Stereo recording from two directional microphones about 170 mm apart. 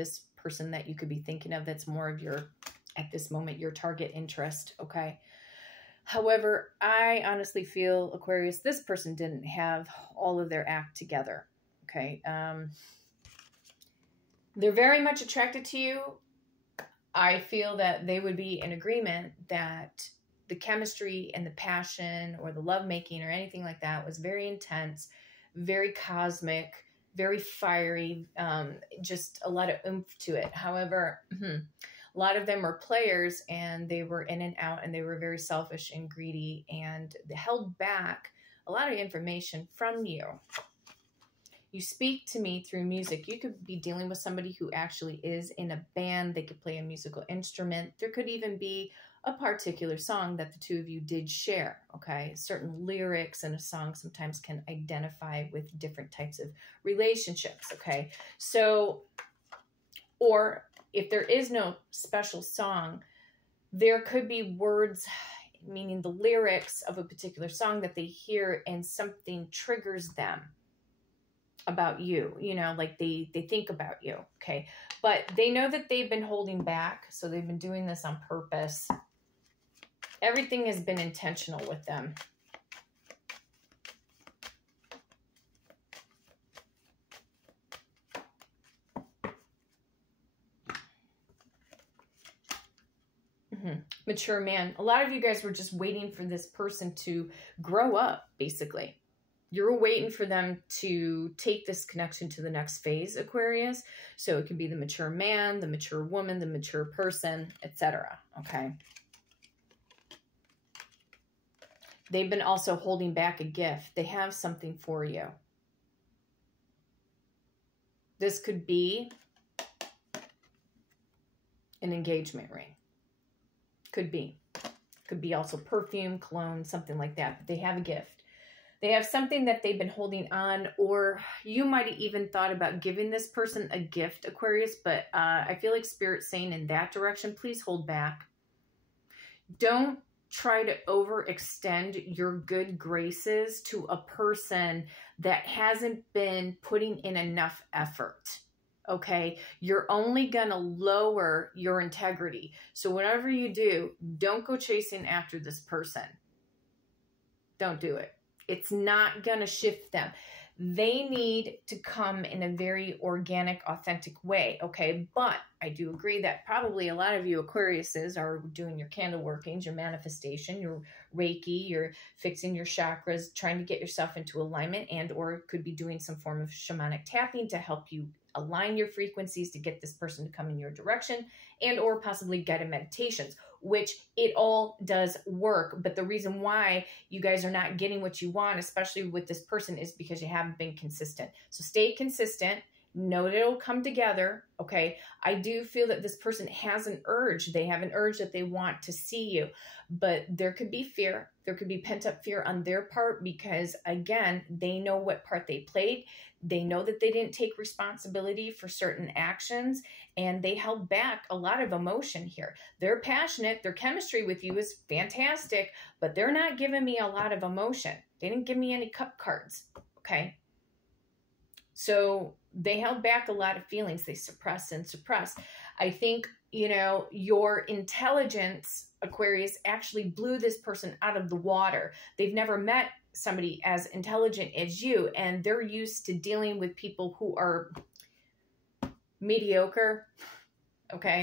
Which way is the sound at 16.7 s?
20° right (ahead or behind).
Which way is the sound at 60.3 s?
20° right (ahead or behind).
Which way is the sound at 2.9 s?
20° right (ahead or behind).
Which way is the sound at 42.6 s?
20° right (ahead or behind).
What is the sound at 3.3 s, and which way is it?
A woman's voice, 20° right (ahead or behind).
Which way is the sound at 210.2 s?
20° right (ahead or behind).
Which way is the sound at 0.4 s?
20° right (ahead or behind).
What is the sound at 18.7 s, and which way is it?
Speech, 20° right (ahead or behind).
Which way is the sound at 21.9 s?
20° right (ahead or behind).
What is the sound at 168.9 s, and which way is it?
Speech, 20° right (ahead or behind).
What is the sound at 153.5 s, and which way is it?
Speech, 20° right (ahead or behind).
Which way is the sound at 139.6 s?
15° right (ahead or behind).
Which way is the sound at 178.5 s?
15° right (ahead or behind).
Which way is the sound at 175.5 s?
15° right (ahead or behind).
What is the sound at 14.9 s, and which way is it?
Speech, 15° right (ahead or behind).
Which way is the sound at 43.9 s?
20° right (ahead or behind).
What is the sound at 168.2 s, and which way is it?
Speech, 45° left (ahead or behind).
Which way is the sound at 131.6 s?
25° right (ahead or behind).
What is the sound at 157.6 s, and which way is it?
Speech, 20° right (ahead or behind).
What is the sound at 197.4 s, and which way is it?
Speech, 20° right (ahead or behind).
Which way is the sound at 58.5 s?
20° right (ahead or behind).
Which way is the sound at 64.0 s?
20° right (ahead or behind).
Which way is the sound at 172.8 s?
15° right (ahead or behind).